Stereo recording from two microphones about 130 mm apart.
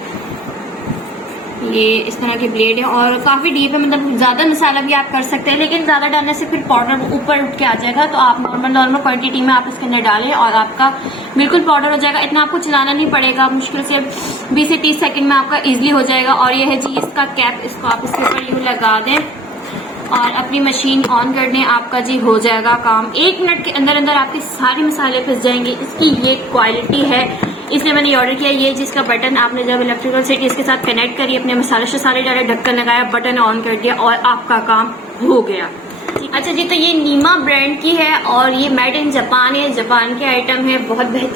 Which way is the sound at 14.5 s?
35° left (ahead or behind).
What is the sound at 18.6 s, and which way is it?
A woman's voice, 50° left (ahead or behind).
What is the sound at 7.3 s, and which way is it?
A woman's voice, 45° left (ahead or behind).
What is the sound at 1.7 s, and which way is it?
A woman's voice, 55° left (ahead or behind).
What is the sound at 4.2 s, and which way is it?
A woman's voice, 65° left (ahead or behind).